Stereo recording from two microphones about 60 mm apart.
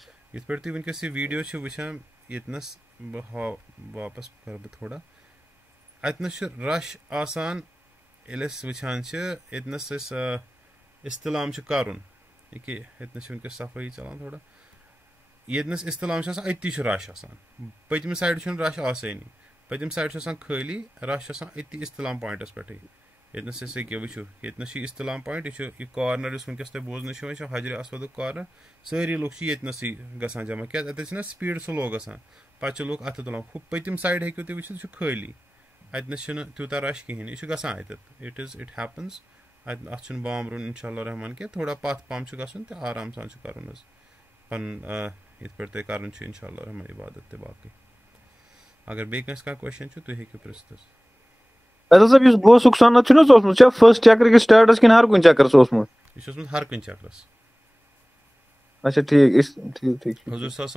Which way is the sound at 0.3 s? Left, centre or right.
Centre.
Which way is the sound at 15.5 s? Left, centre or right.
Centre.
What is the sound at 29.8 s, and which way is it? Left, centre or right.
Speech, right.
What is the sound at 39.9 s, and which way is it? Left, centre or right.
Speech, centre.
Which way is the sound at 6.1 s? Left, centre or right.
Centre.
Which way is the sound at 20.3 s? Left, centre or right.
Centre.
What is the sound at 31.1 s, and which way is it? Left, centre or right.
Speech, right.